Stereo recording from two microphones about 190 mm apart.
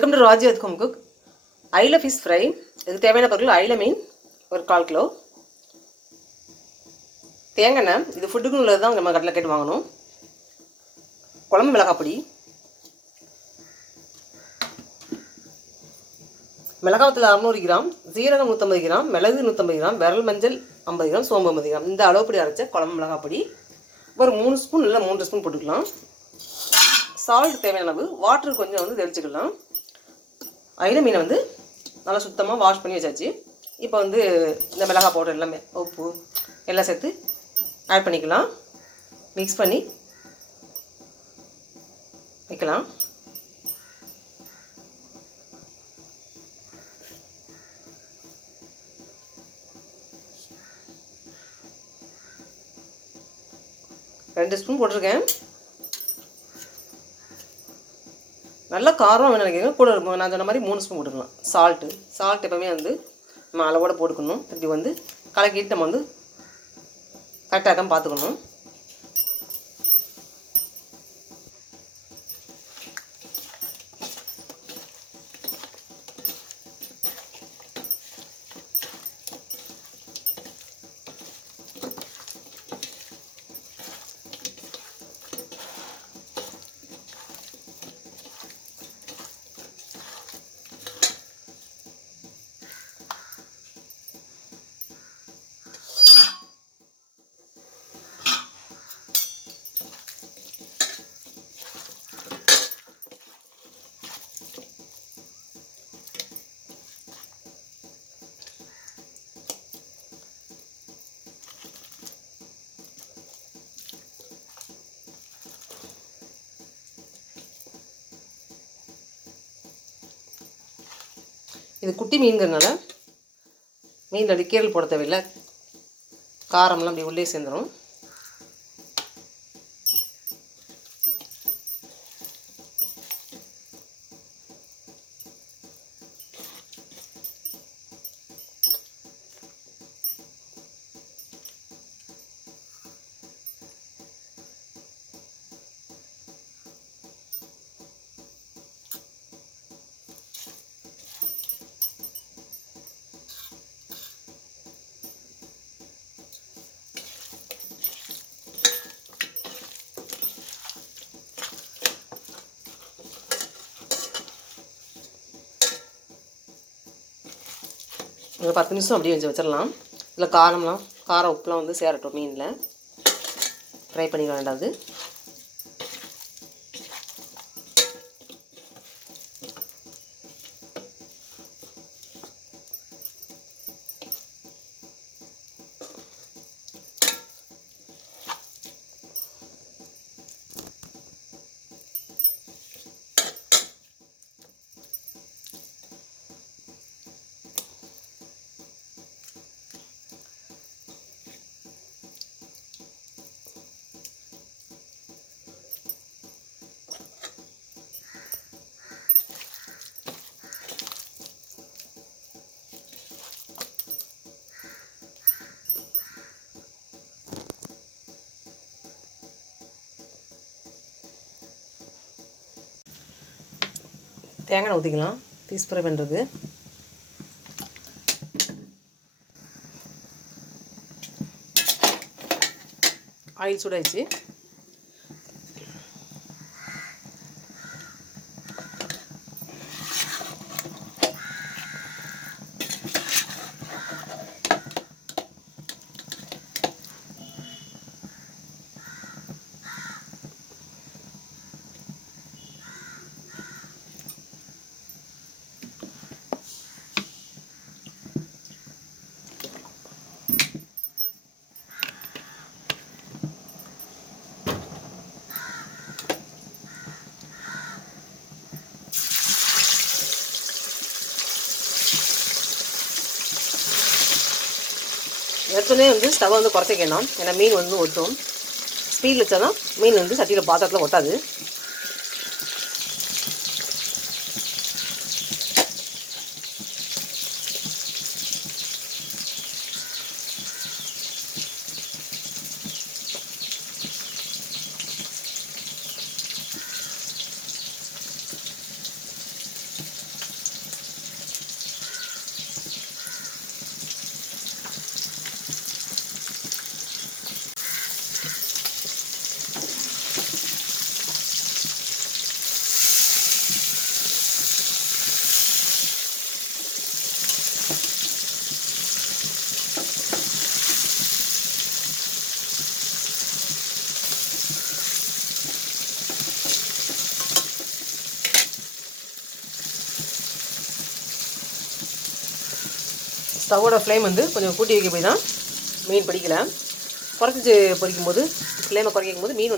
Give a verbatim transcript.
Welcome to Raji at home cook. ஐல fish fry. இதுக்கு தேவையான பொருட்கள் ஐல மீன் ஒரு கால் கிலோ, தேங்காய் எண்ணெய், இது ஃபுட்டுக்கு உள்ளது தான் நம்ம கடையில் கேட்டு வாங்கணும், குழம்பு மிளகாய் பொடி, மிளகாவத்தில் அறுநூறு கிராம், சீரகம் நூற்றம்பது கிராம், மிளகு நூற்றம்பது கிராம், விரல் மஞ்சள் ஐம்பது கிராம், சோம்பு ஐம்பது கிராம். இந்த அளவுப்படி அரைச்ச குழம்பு மிளகாய் பொடி ஒரு மூணு ஸ்பூன் இல்லை மூன்று ஸ்பூன் போட்டுக்கலாம். சால்ட் தேவையான அளவு, வாட்டர் கொஞ்சம் வந்து தெளிச்சுக்கலாம். ஐல மீனை வந்து நல்லா சுத்தமாக வாஷ் பண்ணி வச்சாச்சு. இப்போ வந்து இந்த மிளகாய் பவுடர் எல்லாமே உப்பு எல்லாம் சேர்த்து ஆட் பண்ணிக்கலாம். மிக்ஸ் பண்ணி வைக்கலாம். ரெண்டு ஸ்பூன் போட்டிருக்கேன். நல்லா காரம் வேணும் நினைக்கிறேன், கூட இருக்கும். நான் சொன்ன மாதிரி மூணு ஸ்பூன் போட்டுக்கலாம். சால்ட்டு சால்ட் எப்போவுமே வந்து நம்ம அளவோடு போட்டுக்கணும். இப்படி வந்து கலக்கிட்டு நம்ம வந்து கரெக்டாக தான் பார்த்துக்கணும். இது குட்டி மீன்கிறதுனால மீன் அப்படி கீரல் போட தேவையில்லை, காரம்லாம் அப்படி உள்ளே சேர்ந்துடும். ஒரு பத்து நிமிஷம் அப்படியே வச்சு வச்சிடலாம். இதில் காரம்லாம் காரம் உப்புலாம் வந்து சேரட்டும். மீனில் ஃப்ரை பண்ணிக்க வேண்டாது. தேங்காய் ஊற்றிக்கலாம் பீஸ் ஃப்ரை பண்ணுறது. ஆயில் சூடாயிடுச்சு. எடுத்தோடனே வந்து ஸ்டவ்வை வந்து குறைச்சிக்கணும், ஏன்னா மீன் வந்து ஒட்டும். ஸ்பீட் வச்சா தான் மீன் வந்து சட்டியில் பாத்திரத்தில் ஒட்டாது. ஸ்டவோட ஃப்ளேம் வந்து கொஞ்சம் கூட்டி வைக்க போய் தான் மீன் பிடிக்கல. குறைச்சி பொரிக்கும் போது ஃப்ளேமை குறைக்கும் போது மீன்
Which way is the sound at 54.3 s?
Centre (ahead or behind).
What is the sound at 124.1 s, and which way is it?
Speech, 5° right (ahead or behind).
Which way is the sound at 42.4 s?
10° right (ahead or behind).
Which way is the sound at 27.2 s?
5° right (ahead or behind).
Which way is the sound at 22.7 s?
10° right (ahead or behind).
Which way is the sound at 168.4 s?
Centre (ahead or behind).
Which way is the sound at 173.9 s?
Centre (ahead or behind).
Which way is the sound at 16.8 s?
10° right (ahead or behind).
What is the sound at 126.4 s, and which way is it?
Speech, 5° right (ahead or behind).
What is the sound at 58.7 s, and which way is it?
Speech, centre (ahead or behind).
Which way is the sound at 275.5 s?
Centre (ahead or behind).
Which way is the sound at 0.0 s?
5° right (ahead or behind).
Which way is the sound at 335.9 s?
Centre (ahead or behind).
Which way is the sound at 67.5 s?
Centre (ahead or behind).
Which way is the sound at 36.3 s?
5° right (ahead or behind).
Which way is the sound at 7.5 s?
5° right (ahead or behind).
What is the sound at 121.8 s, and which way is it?
Speech, centre (ahead or behind).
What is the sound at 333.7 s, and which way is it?
Speech, 5° left (ahead or behind).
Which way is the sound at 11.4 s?
Centre (ahead or behind).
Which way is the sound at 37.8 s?
5° right (ahead or behind).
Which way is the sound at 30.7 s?
5° right (ahead or behind).